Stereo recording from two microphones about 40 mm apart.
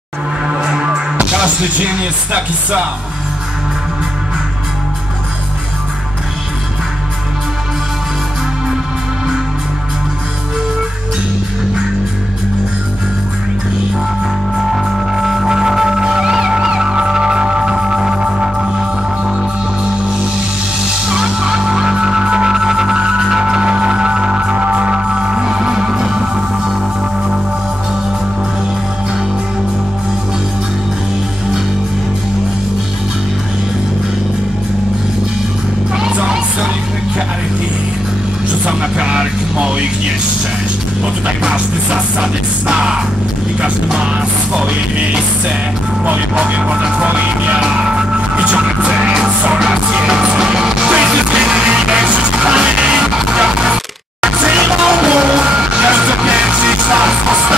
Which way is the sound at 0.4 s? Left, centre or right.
Right.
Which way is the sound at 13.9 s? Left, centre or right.
Centre.